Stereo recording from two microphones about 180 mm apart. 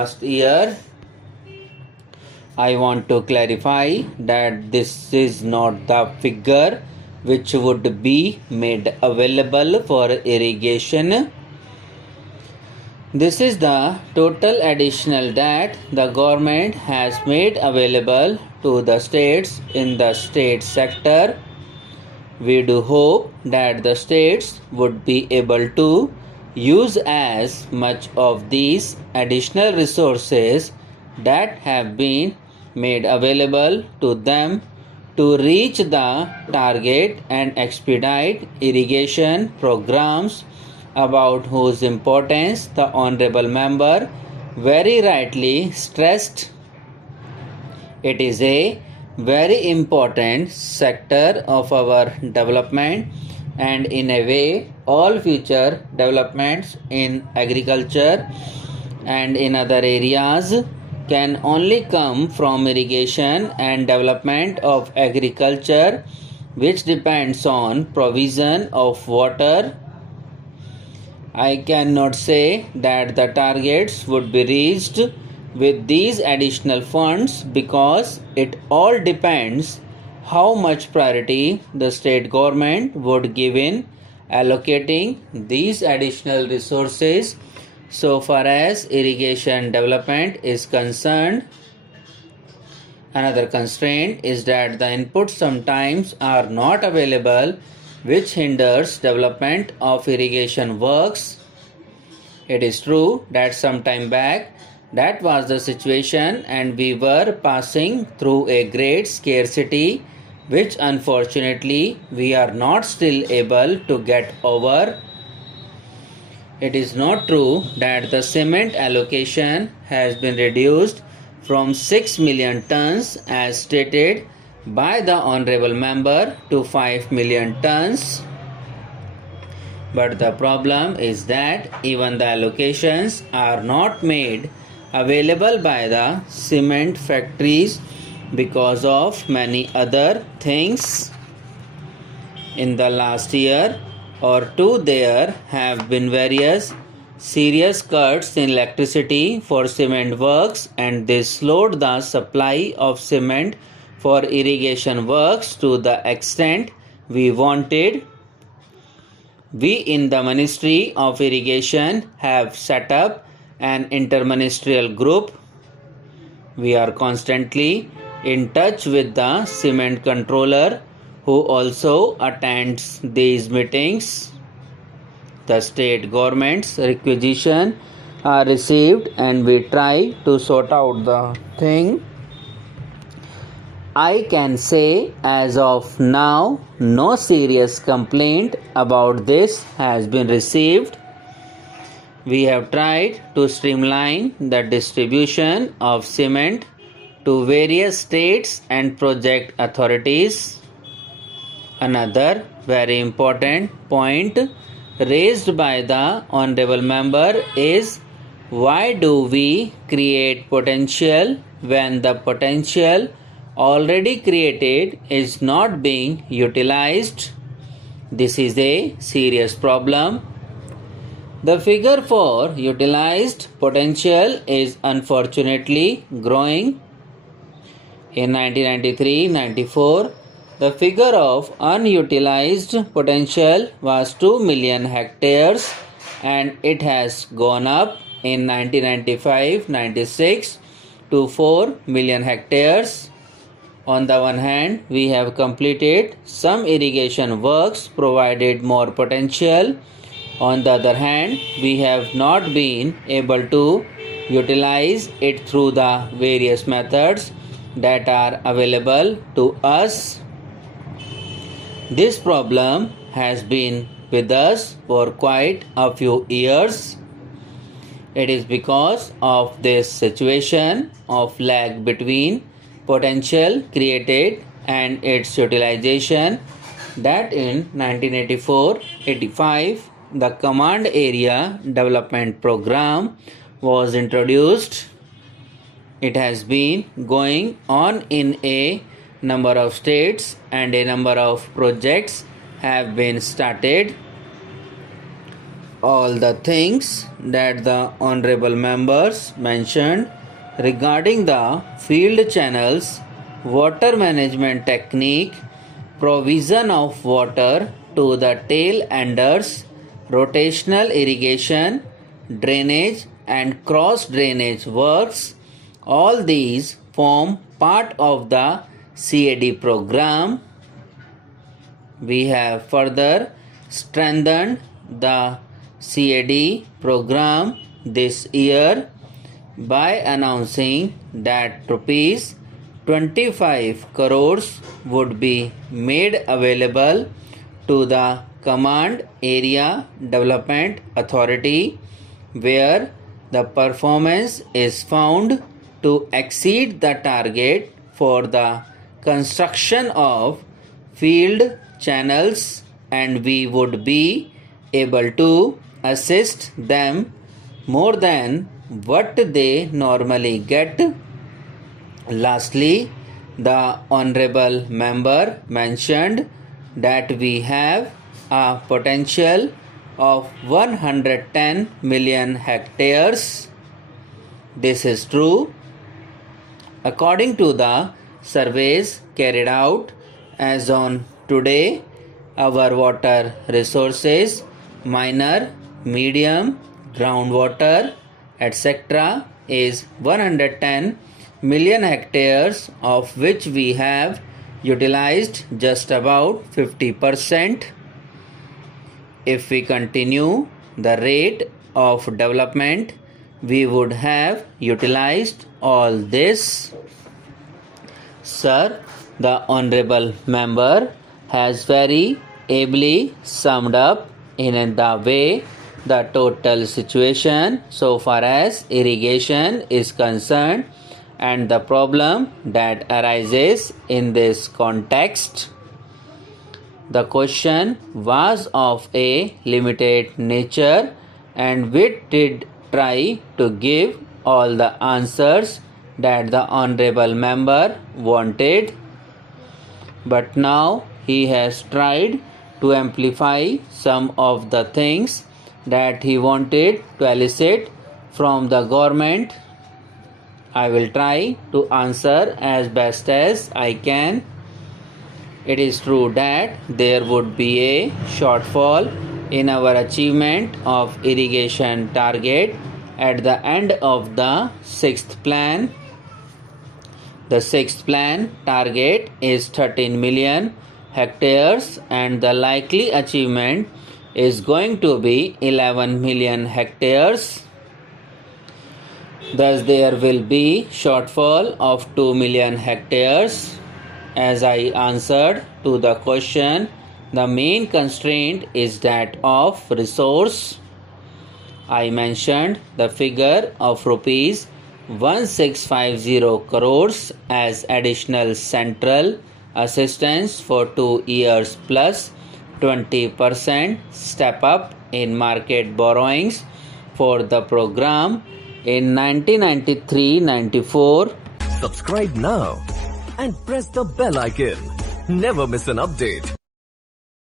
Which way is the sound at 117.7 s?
50° right (ahead or behind).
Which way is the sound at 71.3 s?
40° right (ahead or behind).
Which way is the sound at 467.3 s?
35° right (ahead or behind).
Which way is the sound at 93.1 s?
50° right (ahead or behind).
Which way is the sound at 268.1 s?
40° right (ahead or behind).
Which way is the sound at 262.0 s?
40° right (ahead or behind).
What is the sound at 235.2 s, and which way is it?
Speech, 35° right (ahead or behind).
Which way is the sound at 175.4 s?
40° right (ahead or behind).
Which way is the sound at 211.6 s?
35° right (ahead or behind).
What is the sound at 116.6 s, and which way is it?
Speech, 50° right (ahead or behind).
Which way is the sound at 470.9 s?
35° right (ahead or behind).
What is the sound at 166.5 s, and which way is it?
Speech, 40° right (ahead or behind).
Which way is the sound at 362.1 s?
45° right (ahead or behind).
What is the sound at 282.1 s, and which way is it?
Speech, 40° right (ahead or behind).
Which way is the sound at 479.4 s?
35° right (ahead or behind).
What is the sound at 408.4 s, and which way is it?
Speech, 40° right (ahead or behind).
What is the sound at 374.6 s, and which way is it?
Speech, 45° right (ahead or behind).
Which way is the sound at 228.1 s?
35° right (ahead or behind).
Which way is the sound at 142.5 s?
45° right (ahead or behind).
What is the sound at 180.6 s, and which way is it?
Speech, 40° right (ahead or behind).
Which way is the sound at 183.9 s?
25° right (ahead or behind).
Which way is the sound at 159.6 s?
40° right (ahead or behind).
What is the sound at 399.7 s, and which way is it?
Speech, 45° right (ahead or behind).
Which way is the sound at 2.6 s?
40° right (ahead or behind).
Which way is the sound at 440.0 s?
30° right (ahead or behind).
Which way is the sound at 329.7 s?
45° right (ahead or behind).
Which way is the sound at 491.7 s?
40° right (ahead or behind).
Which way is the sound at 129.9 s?
50° right (ahead or behind).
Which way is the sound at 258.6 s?
40° right (ahead or behind).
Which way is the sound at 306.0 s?
45° right (ahead or behind).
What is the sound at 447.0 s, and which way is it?
Speech, 30° right (ahead or behind).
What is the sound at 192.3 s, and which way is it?
Speech, 40° right (ahead or behind).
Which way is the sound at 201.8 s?
40° right (ahead or behind).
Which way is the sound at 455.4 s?
35° right (ahead or behind).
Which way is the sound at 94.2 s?
50° right (ahead or behind).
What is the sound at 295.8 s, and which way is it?
Speech, 50° right (ahead or behind).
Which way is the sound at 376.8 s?
45° right (ahead or behind).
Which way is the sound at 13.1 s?
40° right (ahead or behind).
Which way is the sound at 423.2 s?
30° right (ahead or behind).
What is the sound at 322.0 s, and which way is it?
Speech, 45° right (ahead or behind).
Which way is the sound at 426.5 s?
30° right (ahead or behind).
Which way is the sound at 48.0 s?
40° right (ahead or behind).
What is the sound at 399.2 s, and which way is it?
Speech, 45° right (ahead or behind).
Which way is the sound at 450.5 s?
30° right (ahead or behind).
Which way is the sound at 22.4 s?
40° right (ahead or behind).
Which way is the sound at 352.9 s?
45° right (ahead or behind).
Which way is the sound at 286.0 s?
40° right (ahead or behind).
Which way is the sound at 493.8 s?
40° right (ahead or behind).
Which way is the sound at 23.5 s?
40° right (ahead or behind).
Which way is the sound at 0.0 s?
40° right (ahead or behind).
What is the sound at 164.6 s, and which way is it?
Speech, 40° right (ahead or behind).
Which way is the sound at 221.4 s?
35° right (ahead or behind).